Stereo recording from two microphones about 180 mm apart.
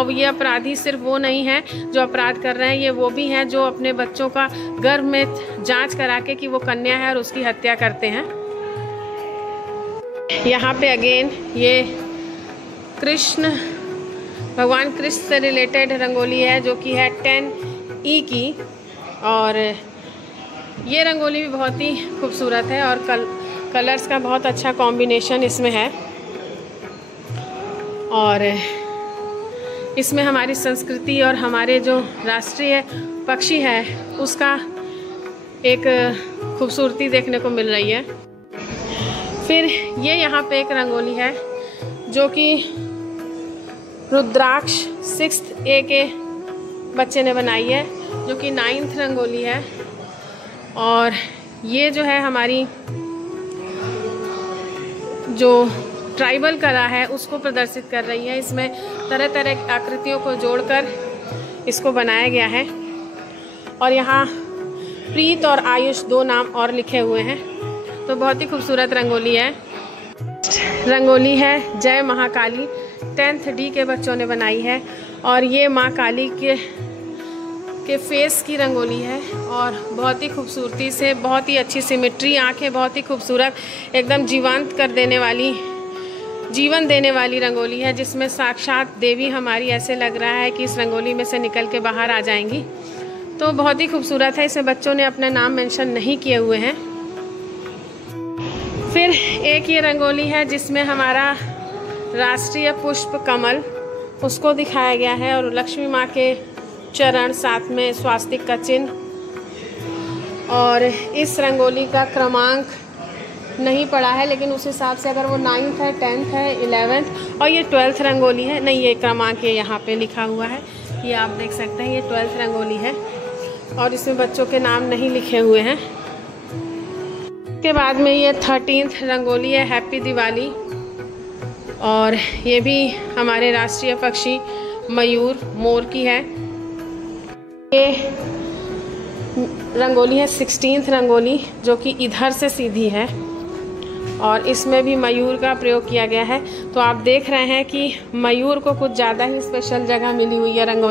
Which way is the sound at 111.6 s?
15° right (ahead or behind).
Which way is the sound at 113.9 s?
15° right (ahead or behind).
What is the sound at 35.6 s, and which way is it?
A woman's voice, centre (ahead or behind).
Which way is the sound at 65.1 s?
10° right (ahead or behind).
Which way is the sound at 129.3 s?
Centre (ahead or behind).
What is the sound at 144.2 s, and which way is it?
A woman's voice, 15° right (ahead or behind).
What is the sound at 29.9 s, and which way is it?
A woman's voice, centre (ahead or behind).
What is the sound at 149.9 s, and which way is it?
Speech, 25° right (ahead or behind).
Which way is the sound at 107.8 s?
Centre (ahead or behind).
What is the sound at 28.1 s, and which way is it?
A woman's voice, centre (ahead or behind).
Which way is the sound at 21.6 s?
5° right (ahead or behind).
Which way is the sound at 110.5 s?
10° right (ahead or behind).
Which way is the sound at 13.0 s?
5° right (ahead or behind).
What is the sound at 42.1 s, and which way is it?
Speech, 20° right (ahead or behind).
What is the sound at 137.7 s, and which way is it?
A woman's voice, 15° right (ahead or behind).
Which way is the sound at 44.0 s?
15° right (ahead or behind).